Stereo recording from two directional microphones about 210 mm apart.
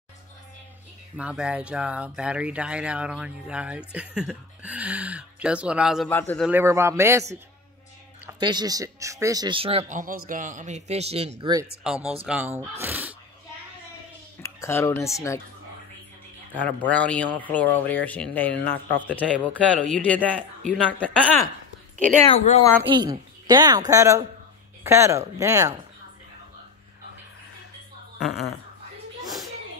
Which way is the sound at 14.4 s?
15° left (ahead or behind).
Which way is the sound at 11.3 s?
20° right (ahead or behind).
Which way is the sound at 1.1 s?
5° right (ahead or behind).